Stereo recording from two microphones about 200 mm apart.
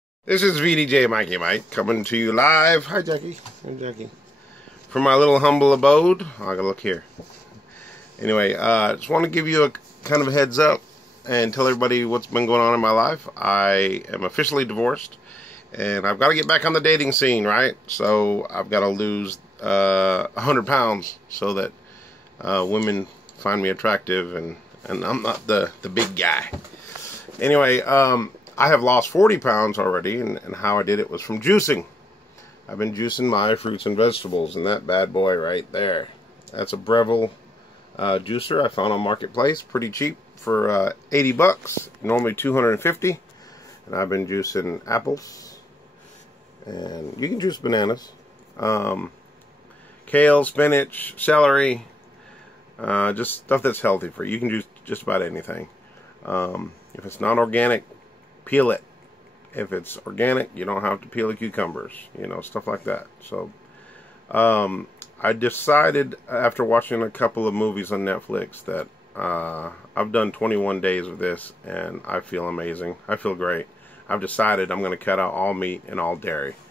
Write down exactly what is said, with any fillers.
This is V D J Mikey Mike coming to you live. Hi, Jackie. Hi, Jackie. From my little humble abode. Oh, I gotta look here. Anyway, I uh, just want to give you a kind of a heads up and tell everybody what's been going on in my life. I am officially divorced, and I've got to get back on the dating scene, right? So I've got to lose uh, one hundred pounds so that uh, women find me attractive, and, and I'm not the, the big guy. Anyway, um... I have lost forty pounds already, and, and how I did it was from juicing. I've been juicing my fruits and vegetables, and that bad boy right there. That's a Breville uh, juicer I found on Marketplace, pretty cheap for uh, eighty bucks, normally two hundred fifty. And I've been juicing apples, and you can juice bananas, um, kale, spinach, celery, uh, just stuff that's healthy for you. You can juice just about anything. Um, if it's not organic, peel it. If it's organic, you don't have to peel the cucumbers, you know, stuff like that. So um, I decided after watching a couple of movies on Netflix that uh, I've done twenty-one days of this, and I feel amazing. I feel great. I've decided I'm going to cut out all meat and all dairy.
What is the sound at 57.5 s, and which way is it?
Speech, 10° left (ahead or behind).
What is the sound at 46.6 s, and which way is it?
Speech, 20° left (ahead or behind).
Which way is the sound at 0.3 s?
5° left (ahead or behind).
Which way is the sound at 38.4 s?
25° left (ahead or behind).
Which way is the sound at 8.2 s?
10° left (ahead or behind).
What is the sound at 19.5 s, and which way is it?
Speech, 10° left (ahead or behind).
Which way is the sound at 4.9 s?
5° left (ahead or behind).